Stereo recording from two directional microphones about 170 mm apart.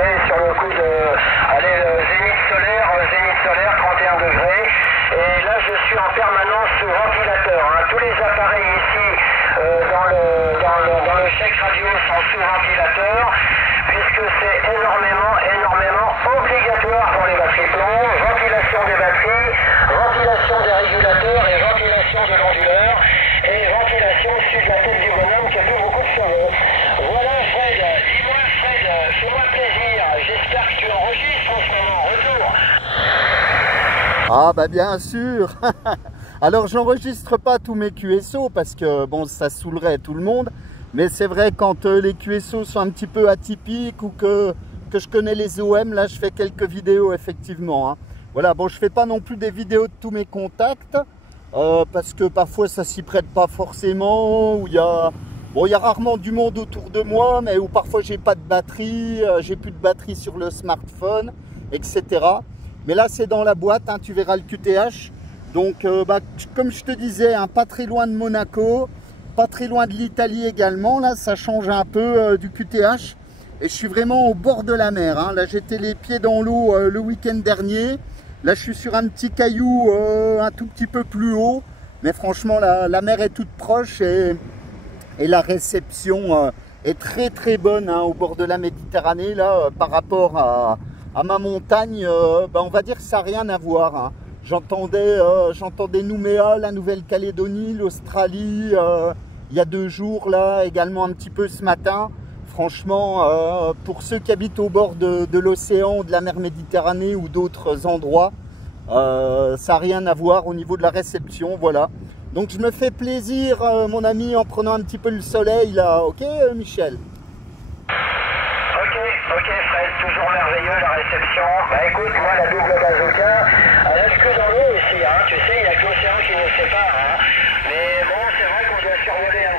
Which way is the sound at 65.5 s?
35° right (ahead or behind).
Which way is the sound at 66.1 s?
20° right (ahead or behind).